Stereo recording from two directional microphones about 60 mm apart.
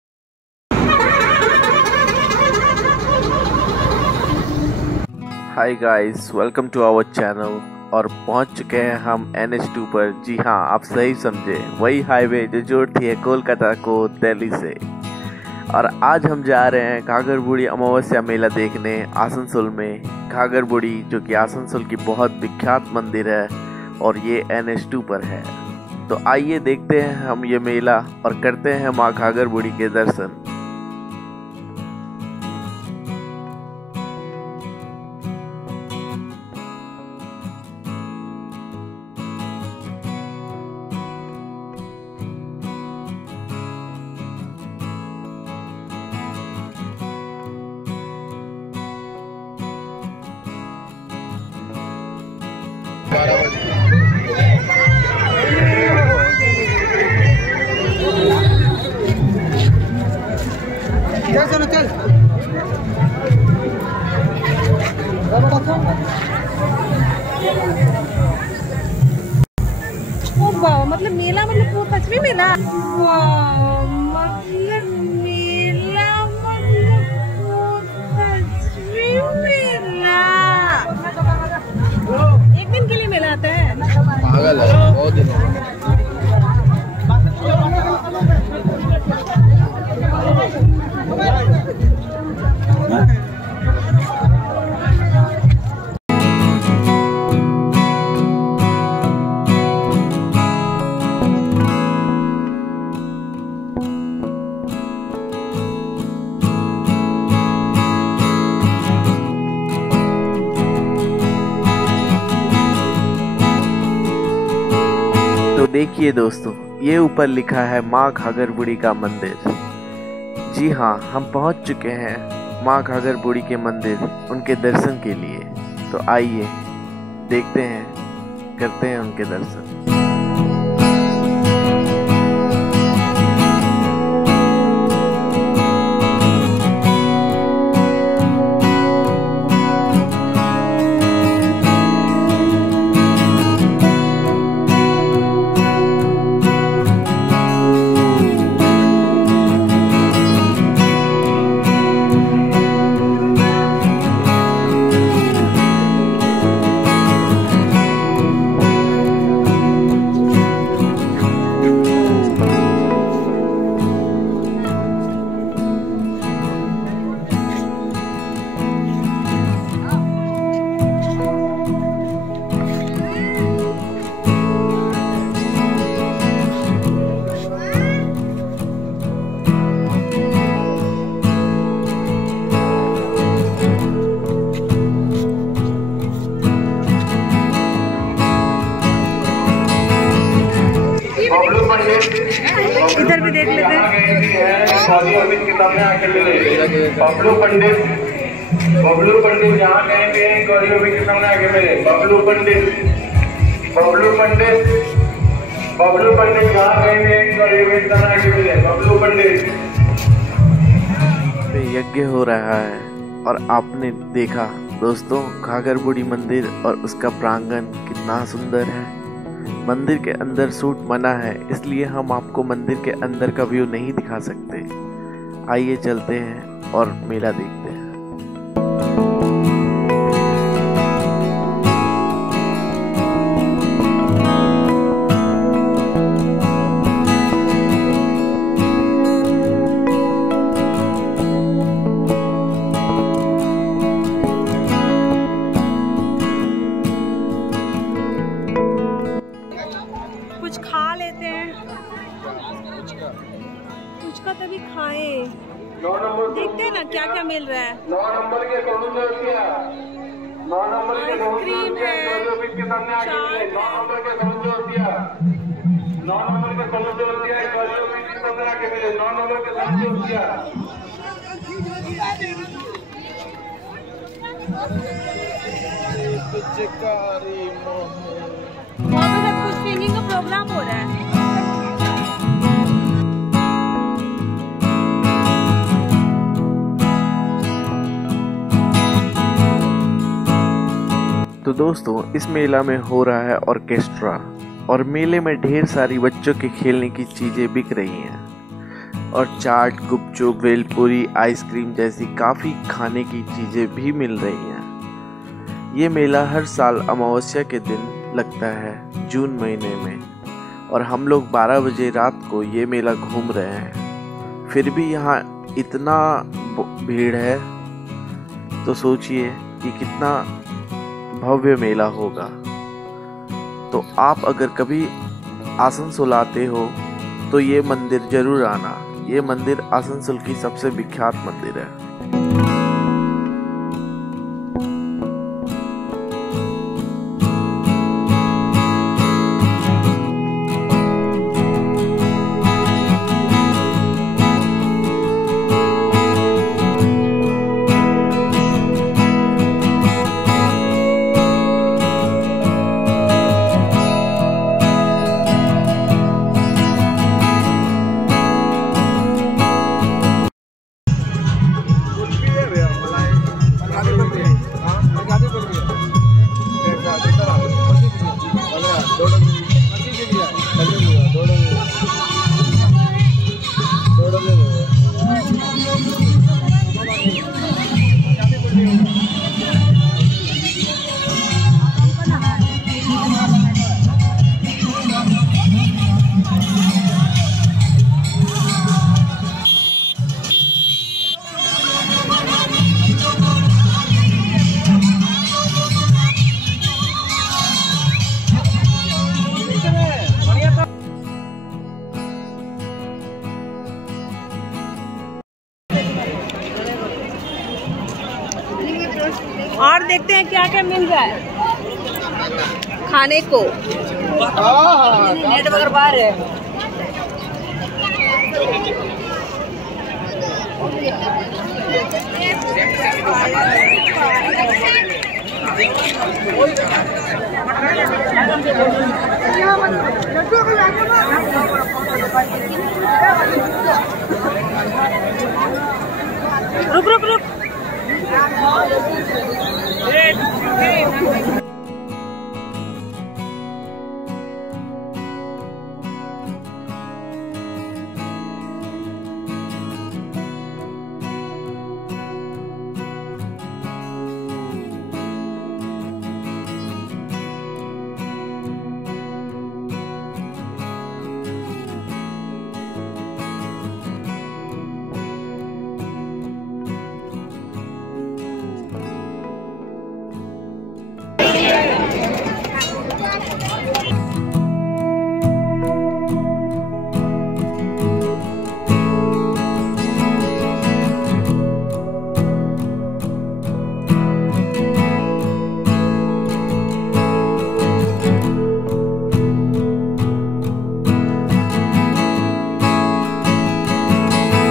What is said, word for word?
Hi guys, welcome to our channel. और पहुंच चुके हैं हम एन एच टू पर। जी हाँ, आप सही समझे, वही हाईवे जो जोड़ती है कोलकाता को दिल्ली से। और आज हम जा रहे हैं घाघर बुढ़ी अमावस्या मेला देखने आसनसोल में। घाघर बुढ़ी जो कि आसनसोल की बहुत विख्यात मंदिर है और ये एन एच टू पर है। तो आइए देखते हैं हम ये मेला और करते हैं माँ घाघर बुढ़ी के दर्शन। चल चल मतलब मेला मतलब सच में मेला मतलब मेला मतलब सच में मेला। एक दिन के लिए मेला आता है, पागल है बहुत दिन। तो देखिए दोस्तों, ये ऊपर लिखा है माँ घाघर बुढ़ी का मंदिर। जी हाँ, हम पहुंच चुके हैं माँ घाघर बुढ़ी के मंदिर उनके दर्शन के लिए। तो आइए देखते हैं, करते हैं उनके दर्शन। इधर भी देख लेते हैं। बबलू पंडित बबलू पंडित जहाँ कहीं भी गौरी अमित के सामने आगे मेरे बबलू पंडित बबलू पंडित बबलू पंडित जहाँ कहीं भी गौरी अमित के सामने आगे मेरे बबलू पंडित। यज्ञ हो रहा है और आपने देखा दोस्तों घाघर बुढ़ी मंदिर और उसका प्रांगण कितना सुंदर है। मंदिर के अंदर शूट मना है, इसलिए हम आपको मंदिर के अंदर का व्यू नहीं दिखा सकते। आइए चलते हैं और मेला देखते हैं। कुछ खा लेते हैं, कुछ का तभी खाए। देखते हैं ना क्या क्या मिल रहा है। नौ नंबर के नौ नंबर के आइसक्रीम है, नौ नंबर के नौ नंबर के कुछ सिंगिंग का प्रोग्राम हो रहा है। तो दोस्तों इस मेला में हो रहा है ऑर्केस्ट्रा और मेले में ढेर सारी बच्चों के खेलने की चीज़ें बिक रही हैं और चाट, गुपचुप, भेलपुरी, आइसक्रीम जैसी काफ़ी खाने की चीज़ें भी मिल रही हैं। ये मेला हर साल अमावस्या के दिन लगता है जून महीने में और हम लोग बारह बजे रात को ये मेला घूम रहे हैं। फिर भी यहाँ इतना भीड़ है तो सोचिए कि कितना भव्य मेला होगा। तो आप अगर कभी आसनसोल आते हो तो ये मंदिर जरूर आना। ये मंदिर आसनसोल की सबसे विख्यात मंदिर है। और देखते हैं क्या क्या मिल रहा है खाने को। नेट वगैरह बाहर है। रुक रुक रुक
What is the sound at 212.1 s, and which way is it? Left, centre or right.
Speech, centre.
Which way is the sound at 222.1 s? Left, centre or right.
Centre.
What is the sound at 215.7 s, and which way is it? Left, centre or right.
Music, centre.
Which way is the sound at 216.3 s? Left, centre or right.
Centre.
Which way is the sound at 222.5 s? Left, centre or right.
Centre.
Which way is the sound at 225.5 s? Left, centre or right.
Centre.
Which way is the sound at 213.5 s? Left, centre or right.
Centre.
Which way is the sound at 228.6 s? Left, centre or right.
Left.